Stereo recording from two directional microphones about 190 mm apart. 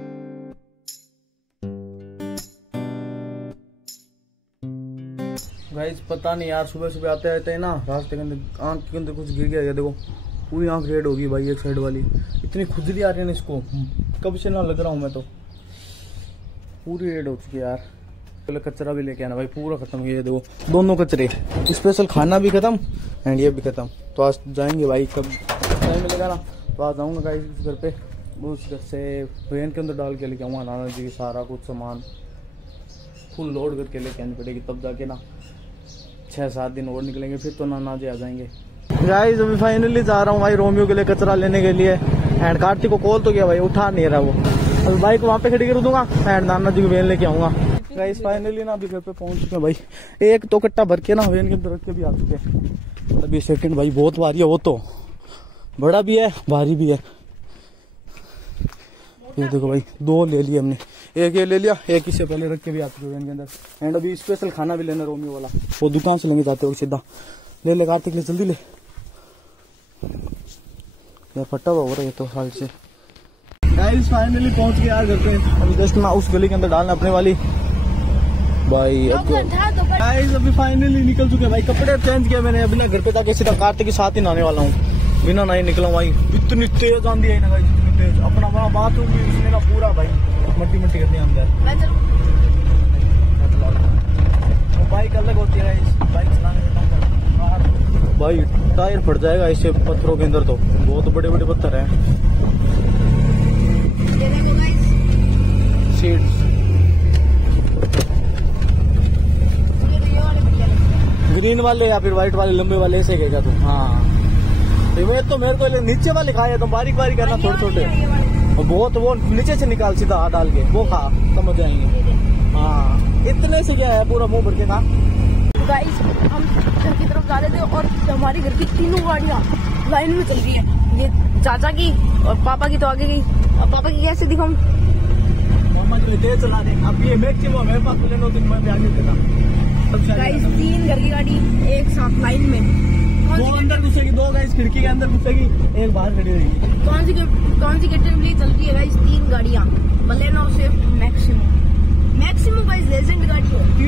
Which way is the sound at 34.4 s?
15° right (ahead or behind).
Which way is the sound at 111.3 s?
30° right (ahead or behind).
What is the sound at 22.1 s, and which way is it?
Speech, 5° right (ahead or behind).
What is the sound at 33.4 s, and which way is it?
Speech, 5° right (ahead or behind).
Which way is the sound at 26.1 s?
15° right (ahead or behind).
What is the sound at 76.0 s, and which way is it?
Speech, 5° left (ahead or behind).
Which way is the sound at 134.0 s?
10° left (ahead or behind).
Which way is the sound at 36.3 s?
10° right (ahead or behind).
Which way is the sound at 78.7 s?
20° right (ahead or behind).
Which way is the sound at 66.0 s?
25° right (ahead or behind).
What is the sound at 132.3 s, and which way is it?
Speech, centre (ahead or behind).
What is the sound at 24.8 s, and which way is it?
Speech, 25° right (ahead or behind).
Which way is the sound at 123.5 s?
30° right (ahead or behind).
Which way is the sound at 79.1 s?
45° right (ahead or behind).